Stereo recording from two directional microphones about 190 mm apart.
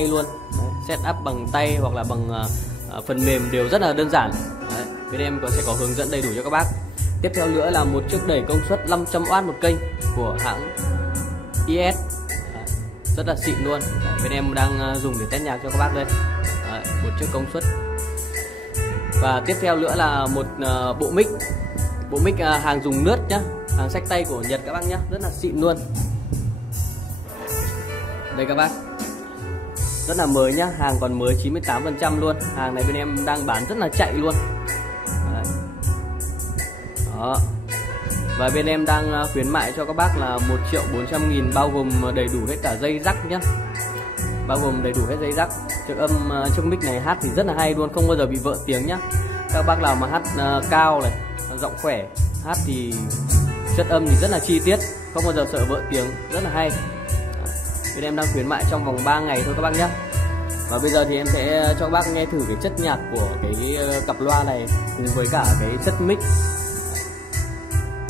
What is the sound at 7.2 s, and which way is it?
Speech, 20° left (ahead or behind).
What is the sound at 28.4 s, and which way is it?
Speech, 65° left (ahead or behind).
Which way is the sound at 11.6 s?
Centre (ahead or behind).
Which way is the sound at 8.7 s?
10° left (ahead or behind).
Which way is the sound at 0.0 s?
30° left (ahead or behind).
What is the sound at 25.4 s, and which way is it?
Speech, 20° left (ahead or behind).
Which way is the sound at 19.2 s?
Centre (ahead or behind).